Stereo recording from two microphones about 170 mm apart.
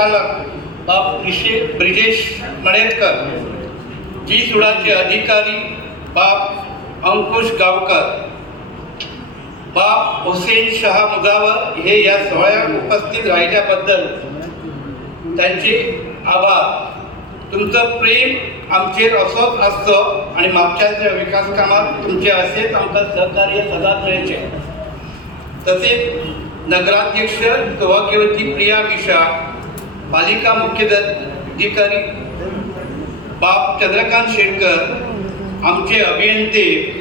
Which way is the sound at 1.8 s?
65° right (ahead or behind).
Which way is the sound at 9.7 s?
60° right (ahead or behind).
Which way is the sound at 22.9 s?
60° right (ahead or behind).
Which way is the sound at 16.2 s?
60° right (ahead or behind).